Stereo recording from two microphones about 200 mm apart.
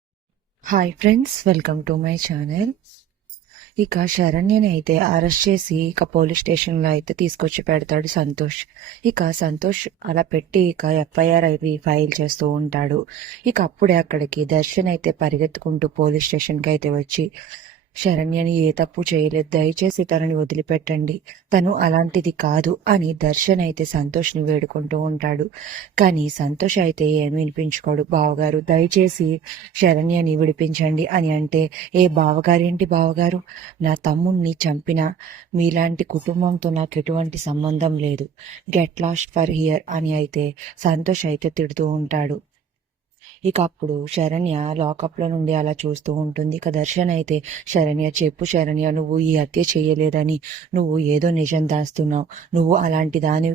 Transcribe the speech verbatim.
Hi friends, welcome to my channel. ఇక శరణ్యని అయితే arrest చేసి ఇక పోలీస్ స్టేషన్లో అయితే తీసుకొచ్చి పెడతాడు సంతోష్. ఇక సంతోష్ అలా పెట్టి ఇక ఎఫ్ఐఆర్ అవి ఫైల్ చేస్తూ ఉంటాడు. ఇక అప్పుడే అక్కడికి దర్శన్ అయితే పరిగెత్తుకుంటూ పోలీస్ స్టేషన్కి అయితే వచ్చి, శరణ్యని ఏ తప్పు చేయలేదు, దయచేసి తనని వదిలిపెట్టండి, తను అలాంటిది కాదు అని దర్శన్ అయితే సంతోష్ని వేడుకుంటూ ఉంటాడు. కానీ సంతోష్ అయితే ఏమి వినిపించుకోడు. బావగారు దయచేసి శరణ్యని విడిపించండి అని అంటే, ఏ బావగారు ఏంటి బావగారు, నా తమ్ముణ్ణి చంపిన మీలాంటి కుటుంబంతో నాకు ఎటువంటి సంబంధం లేదు, గెట్ లాస్ట్ ఫర్ హియర్ అని అయితే సంతోష్ అయితే తిడుతూ ఉంటాడు. ఇక అప్పుడు శరణ్య లాకప్లో నుండి అలా చూస్తూ ఉంటుంది. ఇక దర్శన్ అయితే, శరణ్య చెప్పు శరణ్య, నువ్వు ఈ హత్య చేయలేదని, నువ్వు ఏదో నిజం దాస్తున్నావు, నువ్వు అలాంటి దానివి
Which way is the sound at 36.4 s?
30° right (ahead or behind).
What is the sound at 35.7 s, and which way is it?
Speech, 40° right (ahead or behind).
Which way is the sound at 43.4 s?
30° right (ahead or behind).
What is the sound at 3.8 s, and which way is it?
Speech, 45° right (ahead or behind).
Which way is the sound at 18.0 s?
40° right (ahead or behind).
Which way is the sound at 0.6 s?
40° right (ahead or behind).